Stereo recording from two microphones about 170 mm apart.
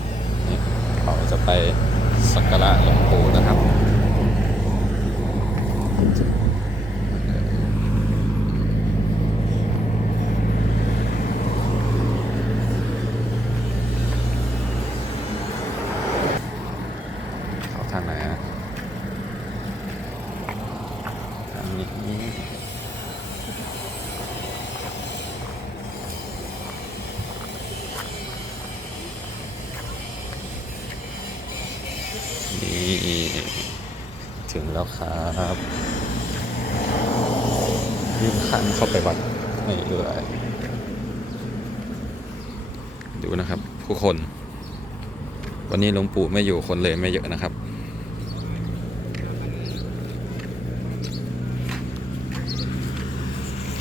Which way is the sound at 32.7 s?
10° right (ahead or behind).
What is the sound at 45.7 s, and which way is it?
Speech, 15° right (ahead or behind).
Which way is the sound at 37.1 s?
35° left (ahead or behind).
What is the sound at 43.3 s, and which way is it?
Speech, 5° right (ahead or behind).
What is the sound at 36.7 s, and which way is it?
Vehicle, 55° left (ahead or behind).